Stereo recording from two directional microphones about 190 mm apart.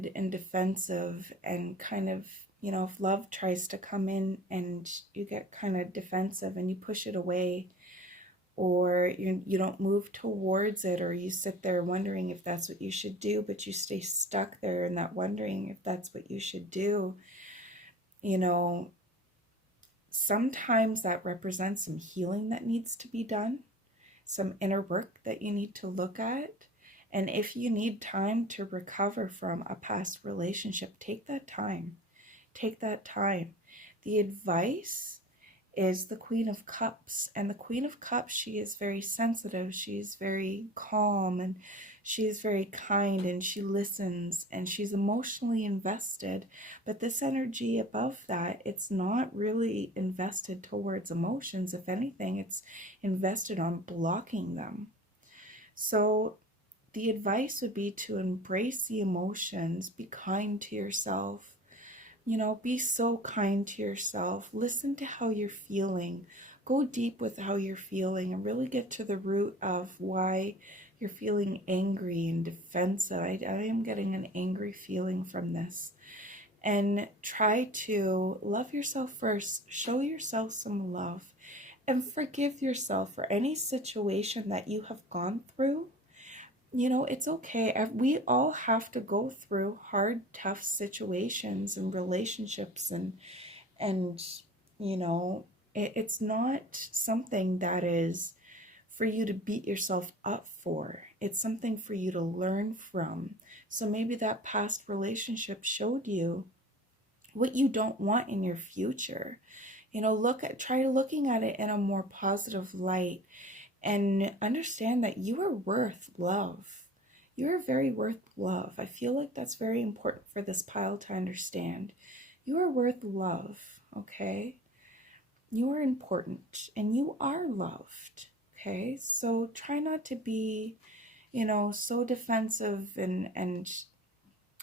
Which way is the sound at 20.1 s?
45° right (ahead or behind).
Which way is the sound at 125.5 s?
40° right (ahead or behind).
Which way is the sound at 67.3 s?
40° right (ahead or behind).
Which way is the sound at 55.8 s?
45° right (ahead or behind).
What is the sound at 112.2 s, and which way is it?
Speech, 45° right (ahead or behind).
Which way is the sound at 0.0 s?
45° right (ahead or behind).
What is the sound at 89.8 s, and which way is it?
Speech, 45° right (ahead or behind).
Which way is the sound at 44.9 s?
45° right (ahead or behind).